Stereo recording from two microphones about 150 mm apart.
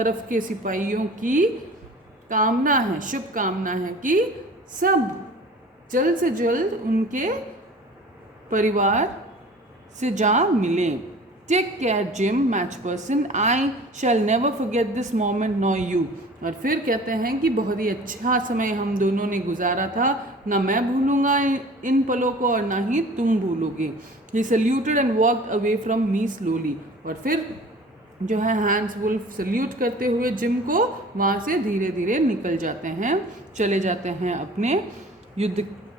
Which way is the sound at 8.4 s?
60° right (ahead or behind).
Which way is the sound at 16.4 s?
65° right (ahead or behind).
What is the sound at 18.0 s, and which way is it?
A man's voice, 65° right (ahead or behind).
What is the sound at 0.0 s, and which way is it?
A woman's voice, 65° right (ahead or behind).